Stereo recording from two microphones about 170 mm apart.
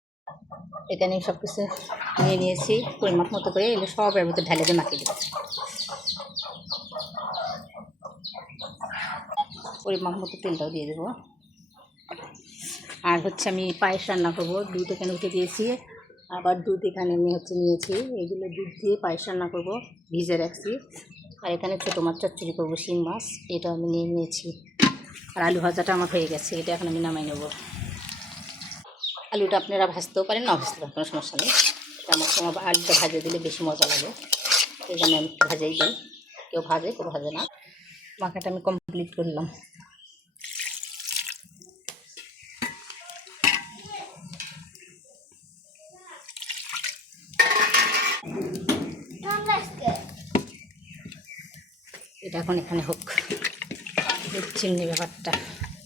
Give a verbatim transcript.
এখানে সব কিছু নিয়ে নিয়েছি পরিমাপ মতো করে, এগুলো সব এর ভিতরে ঢেলে দিয়ে মাখিয়ে দেবো। পরিমাপ মতো তেলটাও দিয়ে দেবো। আর হচ্ছে আমি পায়েস রান্না করবো, দুধ এখানে উঠে দিয়েছি, আবার দুধ এখানে নিয়ে হচ্ছে নিয়েছি, এগুলো দুধ দিয়ে পায়েস রান্না করবো, ভিজে রাখছি। আর এখানে ছোটো মাছ চচ্চড়ি করবো, শিং মাছ, এটা আমি নিয়ে নিয়েছি। আর আলু ভাজাটা আমার হয়ে গেছে, এটা এখন আমি নামাই নেবো। আলুটা আপনারা ভাজতেও পারেন, না ভাজতে পারেন, কোনো সমস্যা নেই। আমার সময় আলুটা ভাজে দিলে বেশি মজা লাগে, এই জন্য আমি ভাজাই দিই। কেউ ভাজে কেউ ভাজে না। মাখাটা আমি কমপ্লিট করলাম। এটা এখন এখানে হোক, চিংড়ি ব্যাপারটা।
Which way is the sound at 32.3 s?
Centre (ahead or behind).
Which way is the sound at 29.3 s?
Centre (ahead or behind).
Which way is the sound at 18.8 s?
15° left (ahead or behind).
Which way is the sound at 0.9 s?
Centre (ahead or behind).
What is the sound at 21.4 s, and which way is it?
A woman's voice, centre (ahead or behind).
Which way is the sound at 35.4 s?
10° left (ahead or behind).